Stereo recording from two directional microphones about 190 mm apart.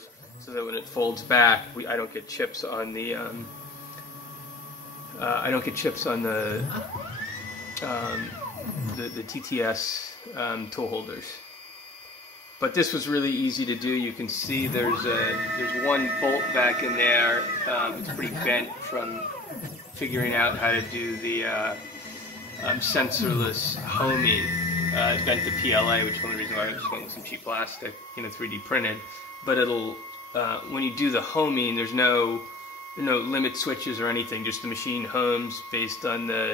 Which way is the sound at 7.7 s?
10° left (ahead or behind).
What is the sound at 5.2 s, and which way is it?
Speech, 15° left (ahead or behind).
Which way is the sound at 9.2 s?
15° left (ahead or behind).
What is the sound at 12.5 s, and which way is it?
Speech, 15° left (ahead or behind).